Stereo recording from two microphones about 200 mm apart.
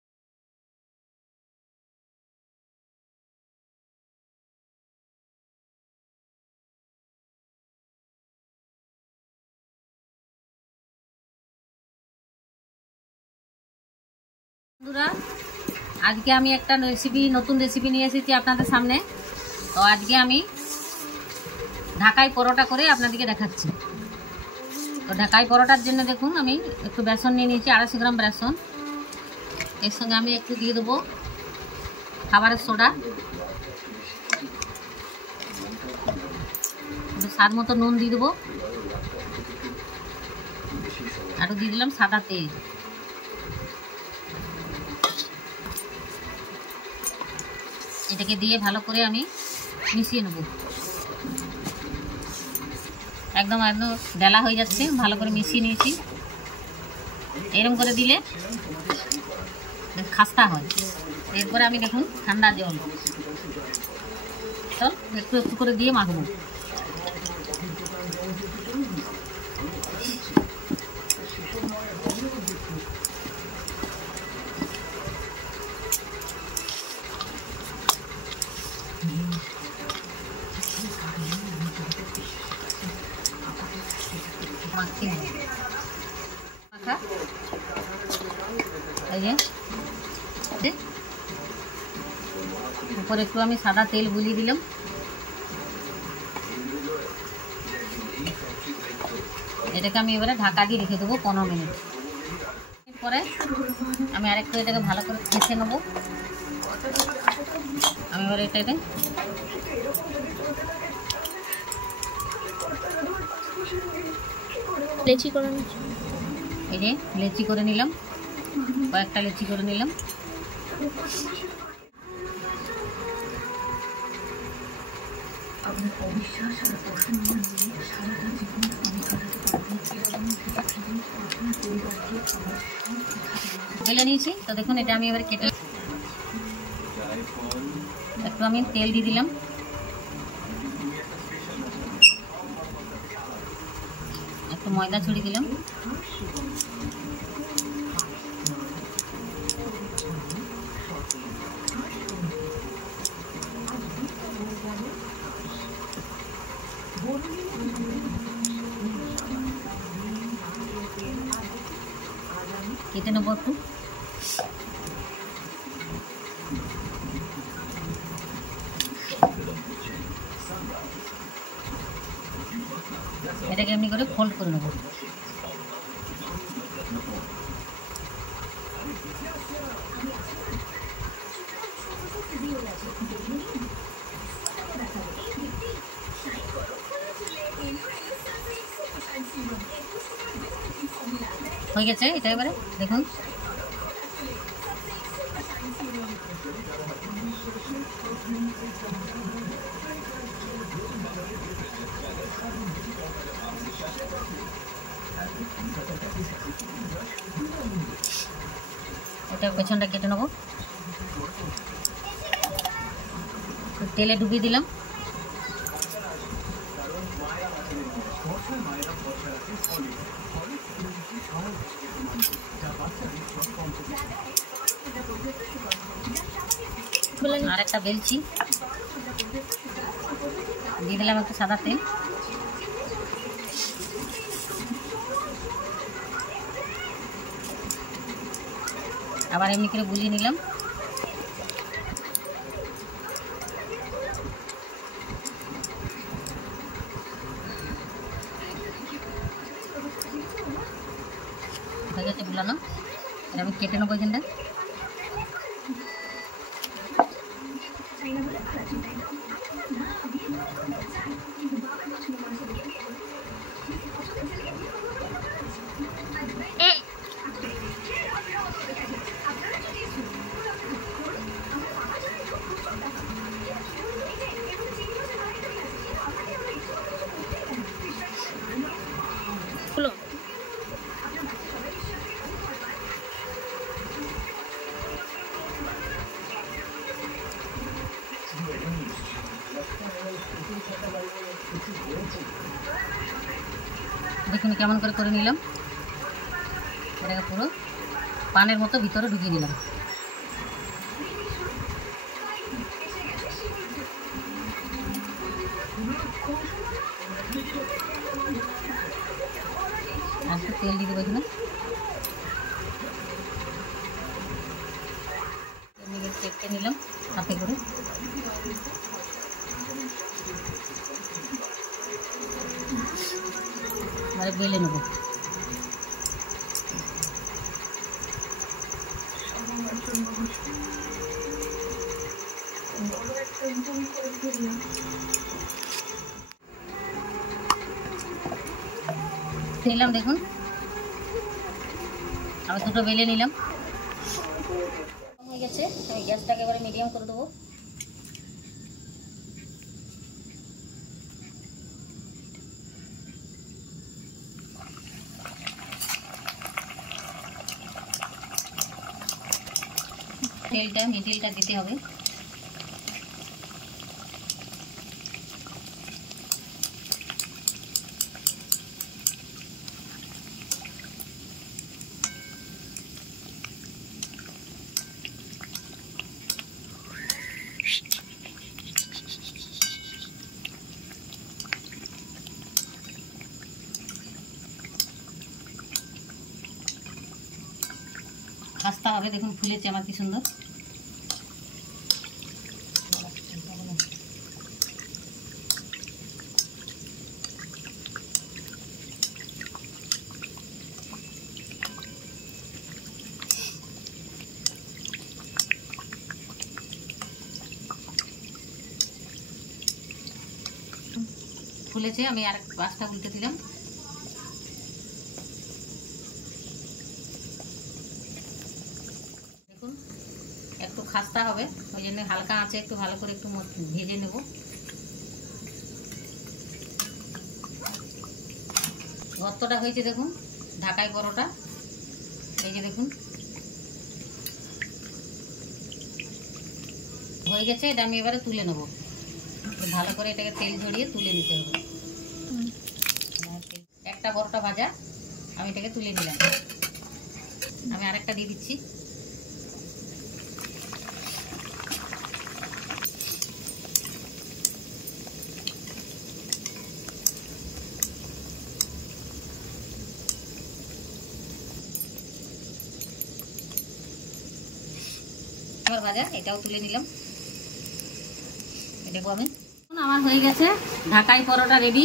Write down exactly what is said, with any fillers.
বন্ধুরা আজকে আমি একটা রেসিপি নতুন রেসিপি নিয়ে এসেছি আপনাদের সামনে। তো আজকে আমি ঢাকাই পরোটা করে আপনাদেরকে দেখাচ্ছি। তো ঢাকাই পরোটার জন্য দেখুন আমি একটু বেসন নিয়ে নিয়েছি, আড়াইশো গ্রাম বেসন। এর সঙ্গে আমি একটু দিয়ে দেবো খাবারের সোডা, একটু স্বাদ মতো নুন দিয়ে দেবো, আরও দিয়ে দিলাম সাদা তেল। এটাকে দিয়ে ভালো করে আমি মিশিয়ে নেব। একদম একদম ডেলা হয়ে যাচ্ছে, ভালো করে মিশিয়ে নিয়েছি। এরকম করে দিলে খাস্তা হয়। এরপরে আমি দেখুন ঠান্ডা জল তো একটু একটু করে দিয়ে মাখবো। মাখা এই যে উপরে একটু আমি সাদা তেল বুলিয়ে দিলাম। এটাকে আমি এবারে ঢাকা দিয়ে রেখে দেবো পনেরো মিনিট। পরে আমি আরেকটু এটাকে ভালো করে ঠেসে নেবো। আমি এবারে এটাকে লেচি করে নিচ্ছি। এই যে লেচি করে নিলাম, কয়েকটা লেচি করে নিলাম। ঢেলে নিয়েছি। তো দেখুন এটা আমি এবার কেটে একটু আমি তেল দিয়ে দিলাম। একটু ময়দা ছড়িয়ে দিলাম। কেটে নেবো একটু। এটাকে এমনি করে ফোল্ড করে নেব। হয়ে গেছে এটা। এবারে দেখুন এটা পেছনটা কেটে নেবো। তেলে ডুবিয়ে দিলাম। আর একটা বেলছি দিয়ে দিলাম একটু সাদা তেল। আবার এমনি করে বুলিয়ে নিলাম। হয়ে গেছে গুলানো, এটা আমি কেটে নেবো এখানটা। দেখুন কেমন করে করে নিলাম, এটাকে পুরো পানের মতো ভিতরে ঢুকিয়ে দিলাম। আর একটু তেল দিয়ে দেবো এখানে। কেটে নিলাম হাতে করে। এবারে বেলে নেব। নিলাম দেখুন, আমি দুটো বেলে নিলাম। হয়ে গেছে, আমি গ্যাসটাকে এবারে মিডিয়াম করে দেবো। তেলটা মিডিলটা দিতে হবে। খাস্তা হবে, দেখুন ফুলেছে আমার কি সুন্দর। ফুলেছে, আমি আর পাঁচটা উল্টে দিলাম। দেখুন একটু খাস্তা হবে, ওই জন্য হালকা আঁচে একটু ভালো করে একটু ভেজে নেব। গর্তটা হয়েছে দেখুন, ঢাকাই পরোটা, এই যে দেখুন হয়ে গেছে। এটা আমি এবারে তুলে নেব। ভালো করে এটাকে তেল ঝরিয়ে তুলে নিতে হবে। একটা পরোটা ভাজা আমি এটাকে তুলে নিলাম। আমি আরেকটা দিয়ে দিচ্ছি। আমার ভাজা এটাও তুলে নিলাম। দেখবো আমি, আমার হয়ে গেছে ঢাকাই পরোটা রেডি।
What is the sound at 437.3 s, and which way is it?
A woman's voice, 40° left (ahead or behind).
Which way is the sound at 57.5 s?
5° left (ahead or behind).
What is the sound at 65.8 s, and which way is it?
A woman's voice, 10° left (ahead or behind).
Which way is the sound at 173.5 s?
10° left (ahead or behind).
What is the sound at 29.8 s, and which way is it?
Speech, 5° right (ahead or behind).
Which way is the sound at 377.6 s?
Centre (ahead or behind).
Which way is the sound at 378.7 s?
5° left (ahead or behind).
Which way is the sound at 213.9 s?
10° left (ahead or behind).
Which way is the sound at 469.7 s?
20° left (ahead or behind).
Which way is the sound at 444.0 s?
45° left (ahead or behind).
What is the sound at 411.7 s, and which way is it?
Speech, 45° left (ahead or behind).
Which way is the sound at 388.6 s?
30° left (ahead or behind).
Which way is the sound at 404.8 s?
5° left (ahead or behind).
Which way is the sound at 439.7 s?
40° left (ahead or behind).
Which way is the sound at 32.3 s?
Centre (ahead or behind).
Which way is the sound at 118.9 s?
5° left (ahead or behind).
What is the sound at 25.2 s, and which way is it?
A woman's voice, 5° right (ahead or behind).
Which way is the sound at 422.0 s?
45° left (ahead or behind).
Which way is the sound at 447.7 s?
40° left (ahead or behind).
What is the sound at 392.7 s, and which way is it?
Drip, 10° left (ahead or behind).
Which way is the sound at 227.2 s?
5° left (ahead or behind).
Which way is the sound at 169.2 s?
5° left (ahead or behind).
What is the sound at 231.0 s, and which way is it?
Speech, 10° left (ahead or behind).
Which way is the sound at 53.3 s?
5° left (ahead or behind).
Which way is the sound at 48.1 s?
5° right (ahead or behind).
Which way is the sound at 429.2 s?
50° left (ahead or behind).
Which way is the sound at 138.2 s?
10° left (ahead or behind).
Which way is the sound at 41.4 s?
5° right (ahead or behind).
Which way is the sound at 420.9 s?
45° left (ahead or behind).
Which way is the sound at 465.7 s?
45° left (ahead or behind).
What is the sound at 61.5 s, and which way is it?
A woman's voice, 10° left (ahead or behind).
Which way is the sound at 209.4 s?
15° left (ahead or behind).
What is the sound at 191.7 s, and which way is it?
Speech, 10° left (ahead or behind).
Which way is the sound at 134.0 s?
10° left (ahead or behind).